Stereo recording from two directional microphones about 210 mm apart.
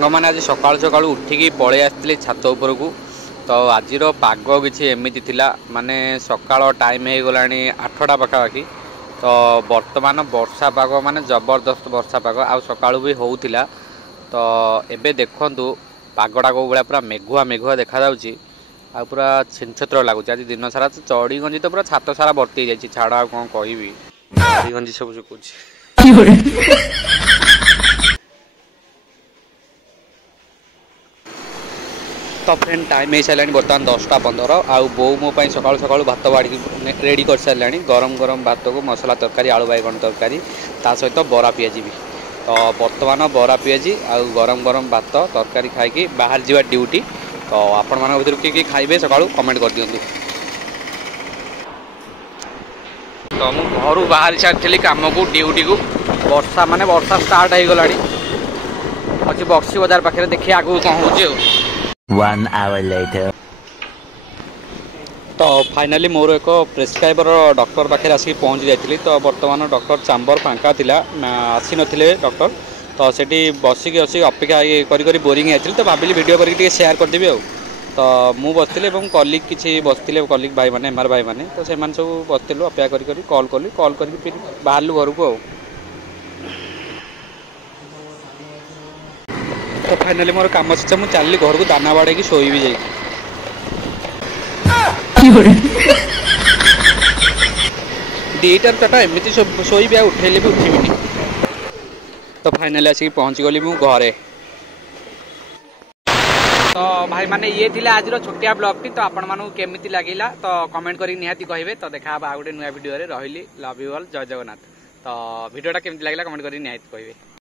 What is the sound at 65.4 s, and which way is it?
Speech, 35° right (ahead or behind).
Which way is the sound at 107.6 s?
5° right (ahead or behind).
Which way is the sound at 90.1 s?
45° right (ahead or behind).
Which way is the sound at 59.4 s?
10° left (ahead or behind).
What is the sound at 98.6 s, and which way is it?
Speech, 40° right (ahead or behind).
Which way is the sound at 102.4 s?
40° right (ahead or behind).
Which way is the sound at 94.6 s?
Centre (ahead or behind).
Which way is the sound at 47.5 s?
35° right (ahead or behind).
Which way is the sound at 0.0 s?
30° right (ahead or behind).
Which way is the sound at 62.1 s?
Centre (ahead or behind).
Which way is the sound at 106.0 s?
Centre (ahead or behind).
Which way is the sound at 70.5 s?
35° right (ahead or behind).